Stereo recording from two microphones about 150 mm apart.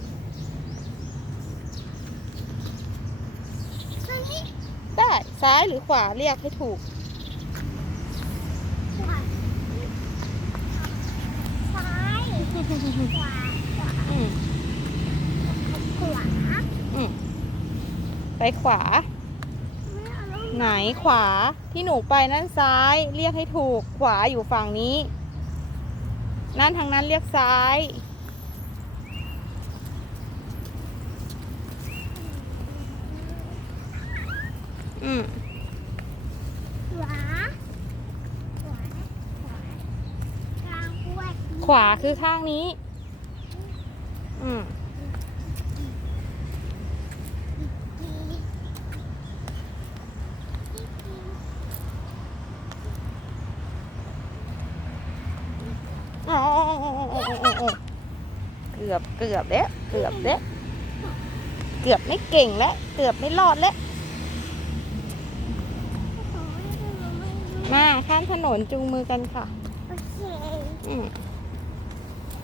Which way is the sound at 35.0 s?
60° left (ahead or behind).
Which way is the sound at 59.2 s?
5° left (ahead or behind).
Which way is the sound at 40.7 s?
10° left (ahead or behind).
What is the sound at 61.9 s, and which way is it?
Speech, 50° left (ahead or behind).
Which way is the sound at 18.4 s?
55° left (ahead or behind).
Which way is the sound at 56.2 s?
30° left (ahead or behind).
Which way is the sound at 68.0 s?
45° left (ahead or behind).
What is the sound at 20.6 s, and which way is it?
Speech, 30° left (ahead or behind).